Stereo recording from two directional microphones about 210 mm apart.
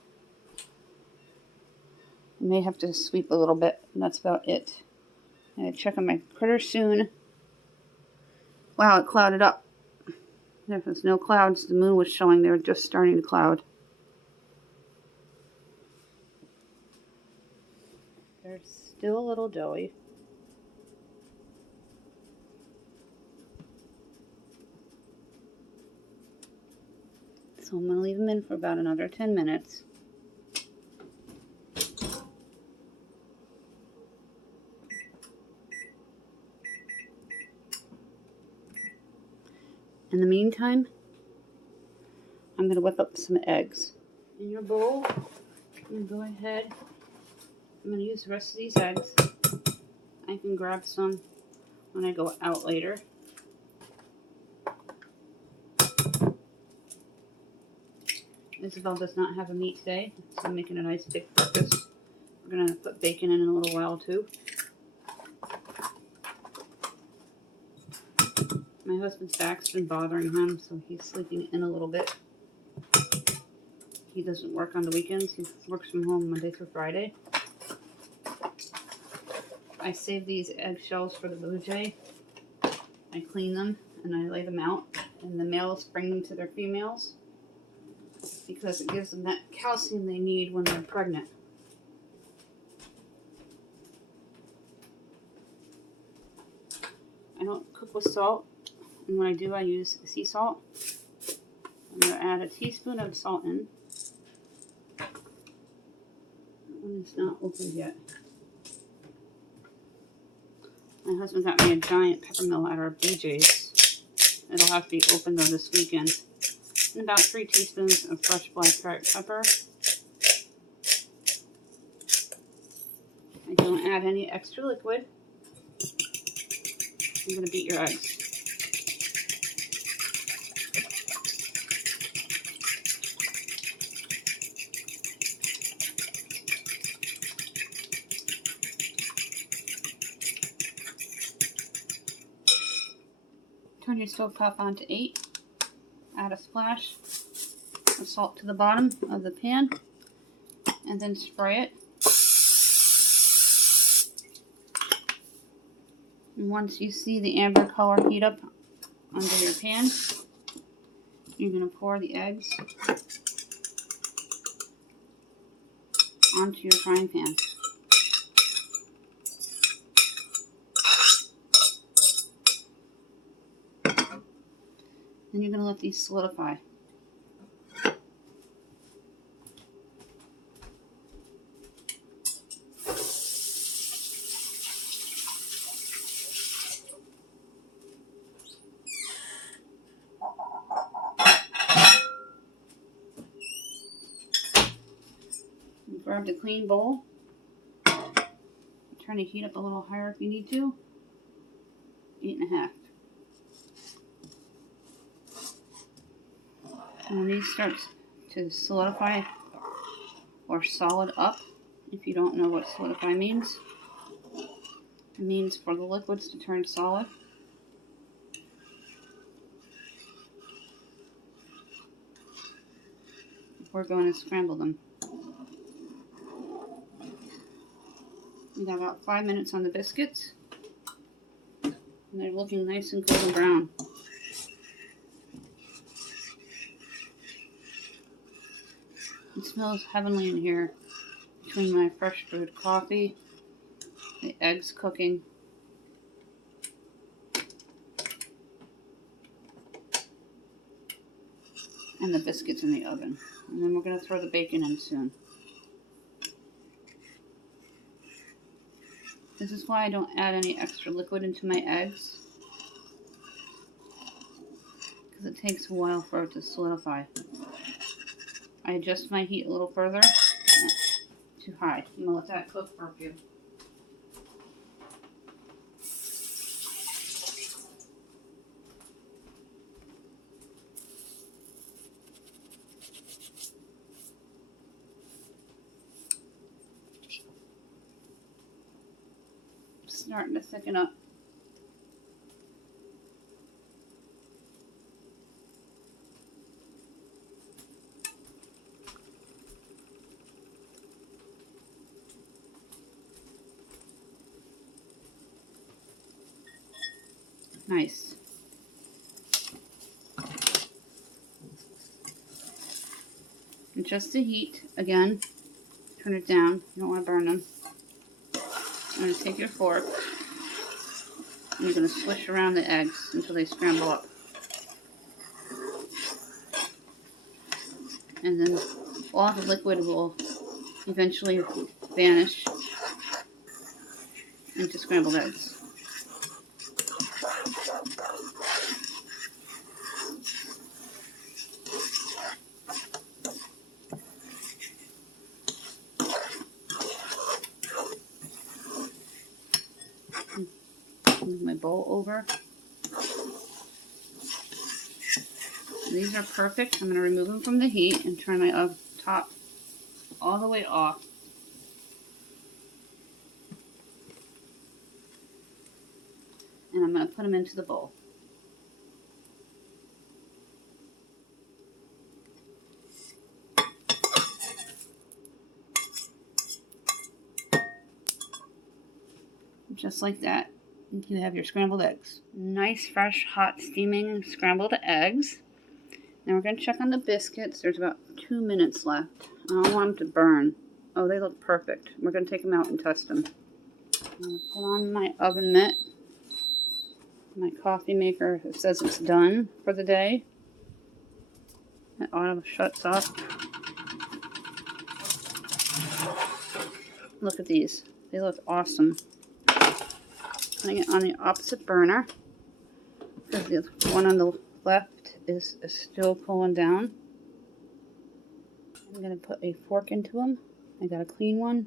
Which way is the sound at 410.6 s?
10° right (ahead or behind).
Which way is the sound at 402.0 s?
10° right (ahead or behind).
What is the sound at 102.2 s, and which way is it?
Speech, 10° left (ahead or behind).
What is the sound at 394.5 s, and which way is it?
Speech, centre (ahead or behind).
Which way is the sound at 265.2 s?
45° right (ahead or behind).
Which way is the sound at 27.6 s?
Centre (ahead or behind).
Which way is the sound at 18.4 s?
5° right (ahead or behind).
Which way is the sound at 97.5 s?
15° left (ahead or behind).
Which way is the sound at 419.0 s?
10° right (ahead or behind).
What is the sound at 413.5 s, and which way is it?
Speech, 10° right (ahead or behind).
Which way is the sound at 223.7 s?
50° right (ahead or behind).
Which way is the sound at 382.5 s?
5° right (ahead or behind).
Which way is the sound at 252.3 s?
45° right (ahead or behind).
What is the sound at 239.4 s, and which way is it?
Speech, 45° right (ahead or behind).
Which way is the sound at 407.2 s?
5° right (ahead or behind).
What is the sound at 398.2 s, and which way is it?
Speech, 15° right (ahead or behind).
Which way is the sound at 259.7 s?
45° right (ahead or behind).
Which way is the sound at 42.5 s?
Centre (ahead or behind).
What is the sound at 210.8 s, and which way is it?
Speech, 45° right (ahead or behind).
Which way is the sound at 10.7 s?
10° right (ahead or behind).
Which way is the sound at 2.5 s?
15° right (ahead or behind).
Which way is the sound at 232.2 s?
55° right (ahead or behind).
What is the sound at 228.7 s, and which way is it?
Speech, 50° right (ahead or behind).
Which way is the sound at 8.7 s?
5° right (ahead or behind).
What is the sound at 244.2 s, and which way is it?
Speech, 45° right (ahead or behind).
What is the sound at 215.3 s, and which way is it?
Speech, 50° right (ahead or behind).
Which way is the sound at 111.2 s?
10° left (ahead or behind).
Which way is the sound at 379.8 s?
55° right (ahead or behind).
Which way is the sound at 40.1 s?
5° right (ahead or behind).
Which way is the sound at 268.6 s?
45° right (ahead or behind).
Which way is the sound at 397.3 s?
10° right (ahead or behind).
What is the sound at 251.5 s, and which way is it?
Cutlery, 10° right (ahead or behind).